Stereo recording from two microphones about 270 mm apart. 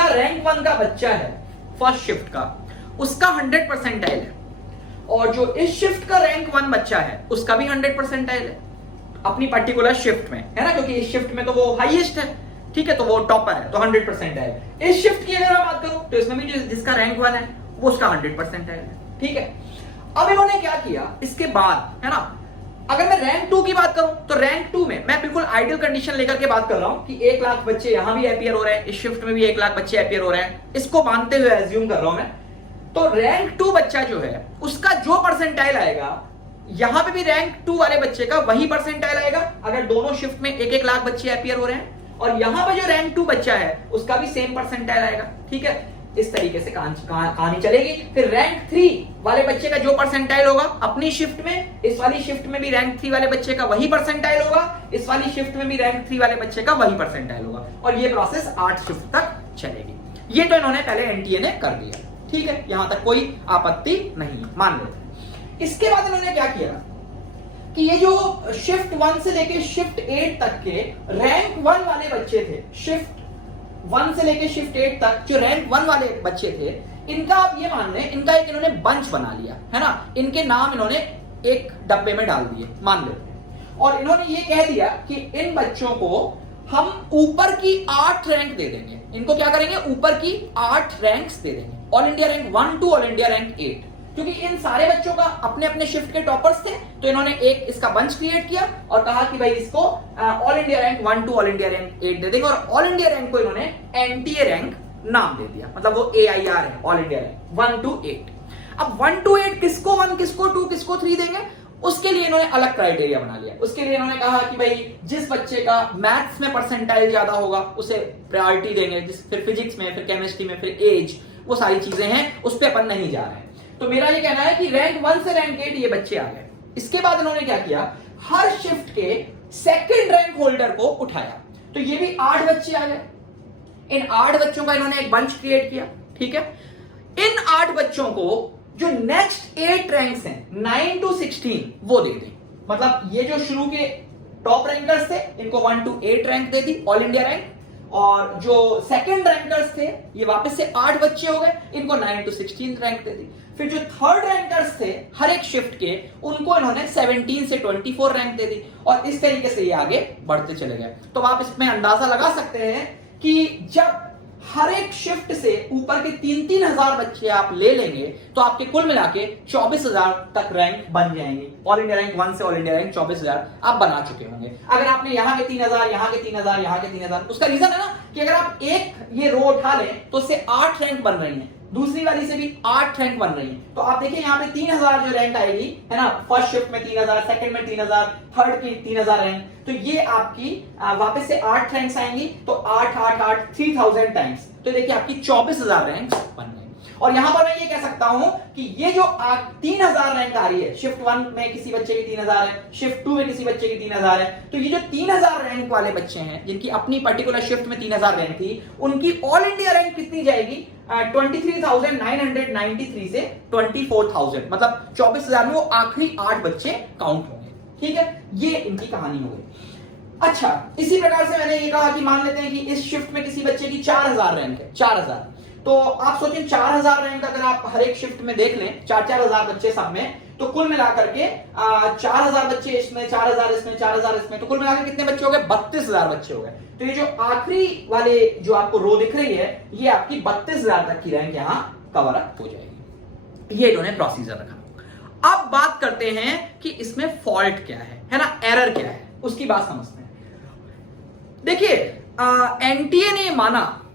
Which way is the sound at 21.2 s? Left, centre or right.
Centre.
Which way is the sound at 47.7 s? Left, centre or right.
Centre.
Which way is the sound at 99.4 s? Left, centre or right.
Centre.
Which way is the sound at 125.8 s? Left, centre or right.
Centre.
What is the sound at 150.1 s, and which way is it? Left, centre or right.
A woman's voice, right.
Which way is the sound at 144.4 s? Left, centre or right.
Centre.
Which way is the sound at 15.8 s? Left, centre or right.
Centre.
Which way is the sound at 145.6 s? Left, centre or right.
Centre.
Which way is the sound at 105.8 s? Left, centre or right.
Centre.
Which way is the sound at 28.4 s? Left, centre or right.
Centre.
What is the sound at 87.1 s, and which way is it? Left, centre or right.
A woman's voice, centre.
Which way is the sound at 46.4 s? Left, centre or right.
Centre.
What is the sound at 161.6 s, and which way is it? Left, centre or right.
A woman's voice, centre.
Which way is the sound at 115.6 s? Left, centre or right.
Centre.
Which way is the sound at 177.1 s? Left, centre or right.
Centre.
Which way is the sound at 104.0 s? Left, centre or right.
Centre.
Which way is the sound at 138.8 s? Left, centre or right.
Centre.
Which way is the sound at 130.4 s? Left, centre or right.
Centre.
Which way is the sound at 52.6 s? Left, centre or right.
Centre.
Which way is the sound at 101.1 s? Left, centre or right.
Centre.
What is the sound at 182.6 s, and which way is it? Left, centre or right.
Speech, centre.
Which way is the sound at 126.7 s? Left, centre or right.
Centre.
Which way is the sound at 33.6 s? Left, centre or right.
Centre.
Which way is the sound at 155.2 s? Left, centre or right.
Centre.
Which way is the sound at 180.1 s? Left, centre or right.
Right.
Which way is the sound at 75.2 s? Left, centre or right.
Right.